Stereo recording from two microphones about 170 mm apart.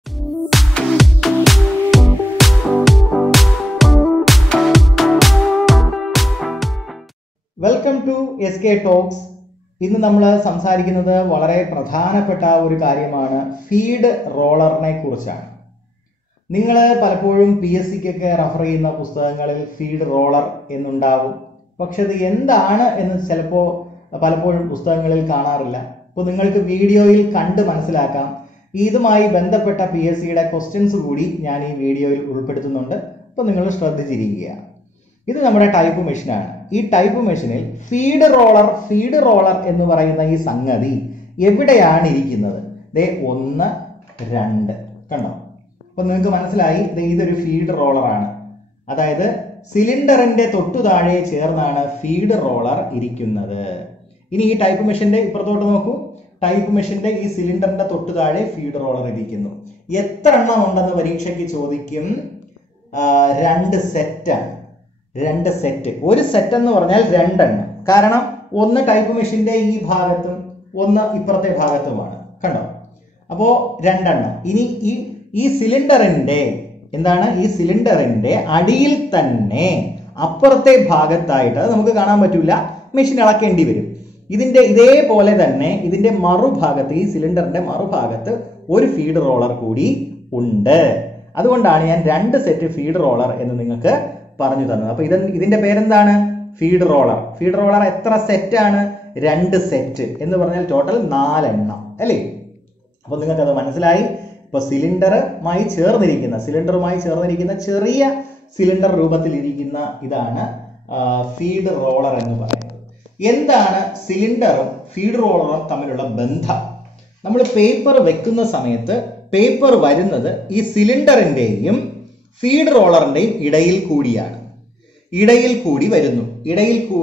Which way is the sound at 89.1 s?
15° left (ahead or behind).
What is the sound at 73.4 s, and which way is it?
A man's voice, 45° left (ahead or behind).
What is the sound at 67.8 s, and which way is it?
Speech, 15° left (ahead or behind).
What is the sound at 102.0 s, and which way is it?
A man's voice, 15° left (ahead or behind).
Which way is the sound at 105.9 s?
15° left (ahead or behind).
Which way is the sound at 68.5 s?
35° left (ahead or behind).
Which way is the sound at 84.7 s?
20° left (ahead or behind).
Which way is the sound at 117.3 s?
35° left (ahead or behind).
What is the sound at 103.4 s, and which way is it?
A man's voice, 20° left (ahead or behind).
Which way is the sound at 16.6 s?
55° left (ahead or behind).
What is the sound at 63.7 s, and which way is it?
A man's voice, 50° left (ahead or behind).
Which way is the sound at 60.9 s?
45° left (ahead or behind).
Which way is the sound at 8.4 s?
45° left (ahead or behind).